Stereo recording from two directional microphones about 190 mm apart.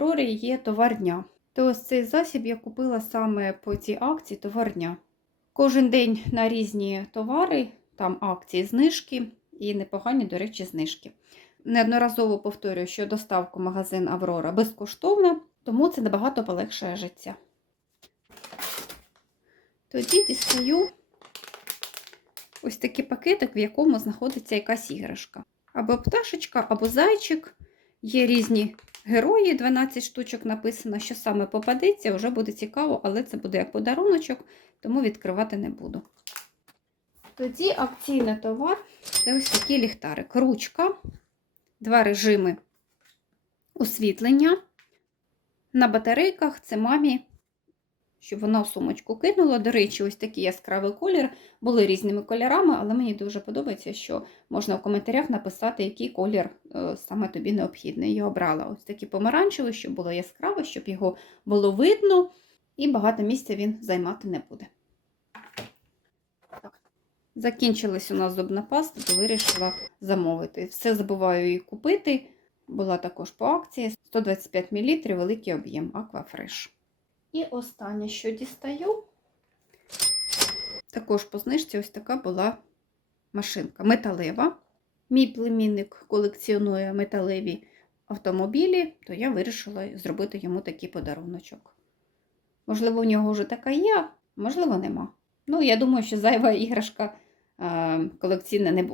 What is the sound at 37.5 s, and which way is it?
Speech, 15° left (ahead or behind).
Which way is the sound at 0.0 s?
30° left (ahead or behind).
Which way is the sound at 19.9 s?
40° left (ahead or behind).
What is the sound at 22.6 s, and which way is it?
Speech, 50° left (ahead or behind).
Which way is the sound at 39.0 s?
Centre (ahead or behind).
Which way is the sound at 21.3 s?
5° right (ahead or behind).